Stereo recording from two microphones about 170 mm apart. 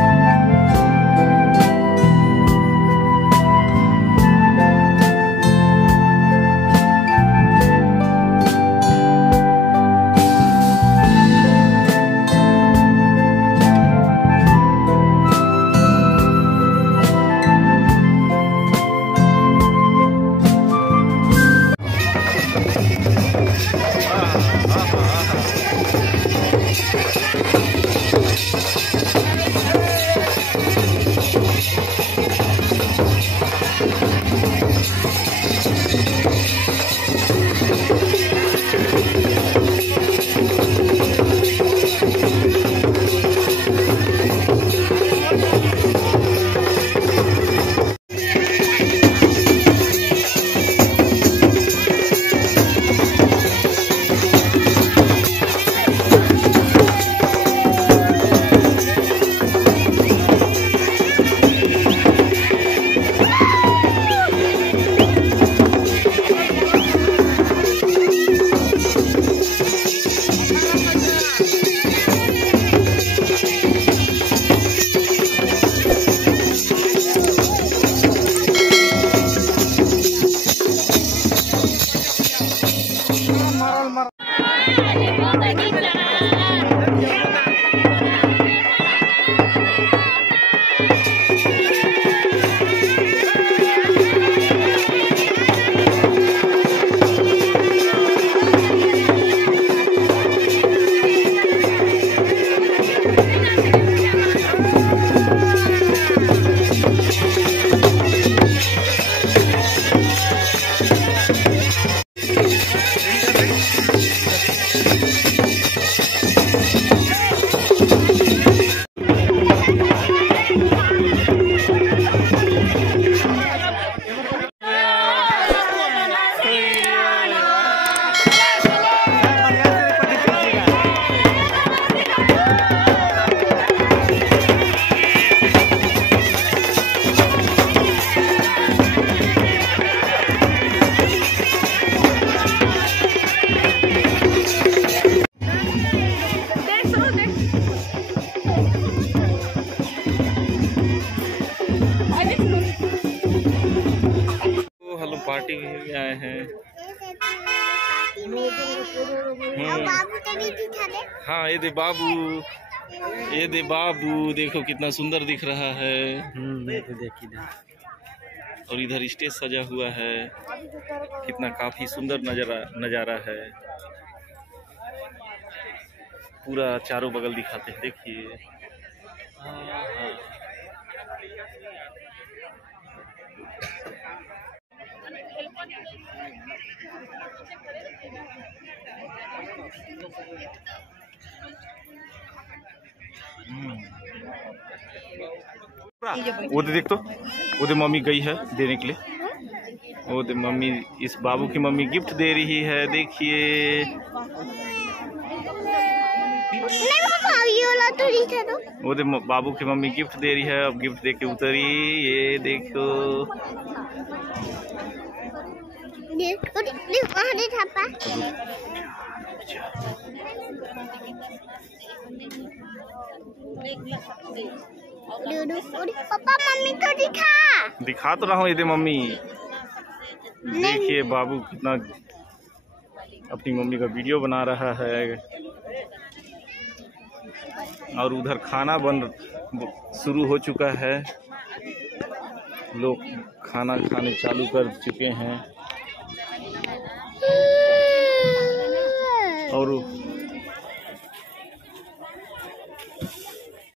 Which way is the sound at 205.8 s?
55° right (ahead or behind).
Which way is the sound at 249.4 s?
15° left (ahead or behind).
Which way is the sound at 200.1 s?
Centre (ahead or behind).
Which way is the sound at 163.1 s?
30° left (ahead or behind).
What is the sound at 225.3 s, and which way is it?
A child's voice, 5° right (ahead or behind).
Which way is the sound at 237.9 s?
5° right (ahead or behind).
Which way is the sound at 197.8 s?
Centre (ahead or behind).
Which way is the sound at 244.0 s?
30° right (ahead or behind).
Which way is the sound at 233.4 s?
5° right (ahead or behind).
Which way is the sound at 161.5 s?
20° left (ahead or behind).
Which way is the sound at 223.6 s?
35° right (ahead or behind).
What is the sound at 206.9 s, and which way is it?
A man's voice, 5° left (ahead or behind).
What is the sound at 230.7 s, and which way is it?
A man's voice, centre (ahead or behind).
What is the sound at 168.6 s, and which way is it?
Speech, 50° left (ahead or behind).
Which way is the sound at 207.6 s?
5° left (ahead or behind).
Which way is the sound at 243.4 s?
15° right (ahead or behind).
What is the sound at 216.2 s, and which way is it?
A child's voice, centre (ahead or behind).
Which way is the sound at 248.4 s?
15° left (ahead or behind).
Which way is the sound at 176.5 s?
10° right (ahead or behind).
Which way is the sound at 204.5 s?
45° left (ahead or behind).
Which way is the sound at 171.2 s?
20° left (ahead or behind).